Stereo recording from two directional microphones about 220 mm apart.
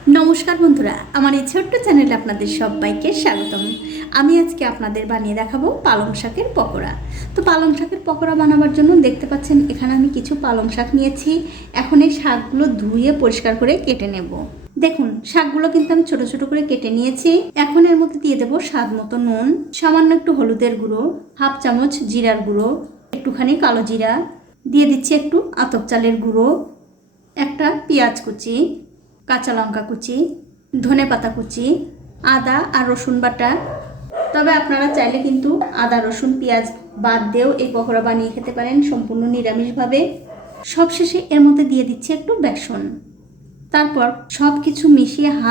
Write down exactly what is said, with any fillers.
नमस्कार बंधुरा आमार এই ছোট্ট চ্যানেলে আপনাদের সবাইকে স্বাগতম। আমি আজকে আপনাদের বানিয়ে দেখাবো পালং শাকের পকোড়া। তো পালং শাকের পকোড়া বানাবার জন্য দেখতে পাচ্ছেন এখানে আমি কিছু পালং শাক নিয়েছি। এখন এই শাকগুলো ধুয়ে পরিষ্কার করে কেটে নেব। দেখুন শাকগুলো কিন্তু আমি ছোট ছোট করে কেটে নিয়েছি। এখন এর মধ্যে দিয়ে দেব স্বাদ মতো নুন, সামান্য একটু হলুদের গুঁড়ো, হাফ চামচ জিরার গুঁড়ো, একটুখানি কালো জিরা, দিয়ে দিচ্ছি একটু আতপ চালের গুঁড়ো, একটা পেঁয়াজ কুচি, কাঁচা লঙ্কা কুচি, ধনে পাতা কুচি, আদা আর রসুন বাটা। তবে আপনারা চাইলে কিন্তু আদা রসুন পেঁয়াজ বাদ দিয়েও এই পকোড়া বানিয়ে খেতে পারেন সম্পূর্ণ নিরামিষভাবে। সবশেষে এর মধ্যে দিয়ে দিচ্ছি একটু বেসন। তারপর সব কিছু মিশিয়ে হাত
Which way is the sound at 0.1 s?
45° right (ahead or behind).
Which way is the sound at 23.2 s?
45° right (ahead or behind).